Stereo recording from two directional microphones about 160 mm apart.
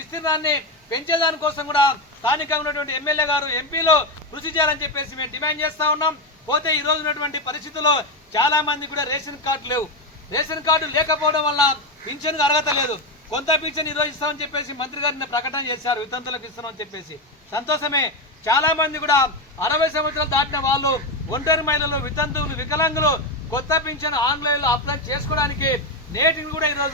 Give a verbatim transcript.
విస్తీర్ణాన్ని పెంచేదాని కోసం కూడా స్థానికంగా ఉన్నటువంటి ఎమ్మెల్యే గారు ఎంపీలు కృషి చేయాలని చెప్పేసి మేము డిమాండ్ చేస్తా ఉన్నాం. పోతే ఈ రోజు ఉన్నటువంటి పరిస్థితుల్లో చాలా మంది కూడా రేషన్ కార్డు లేవు. రేషన్ కార్డు లేకపోవడం వల్ల పింఛన్కు అర్హత లేదు. కొంత పింఛన్ ఈరోజు ఇస్తామని చెప్పేసి మంత్రి గారిని ప్రకటన చేశారు, వితంతులకు ఇస్తామని చెప్పేసి సంతోషమే. చాలా మంది కూడా అరవై సంవత్సరాలు దాటిన వాళ్ళు, ఒంటరి మహిళలు, వితంతువులు, వికలాంగులు కొత్త పింఛన్ ఆన్లైన్లో అప్లై చేసుకోవడానికి నేటిని కూడా ఈరోజు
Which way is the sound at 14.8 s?
25° left (ahead or behind).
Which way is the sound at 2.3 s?
15° left (ahead or behind).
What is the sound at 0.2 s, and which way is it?
A man's voice, 20° left (ahead or behind).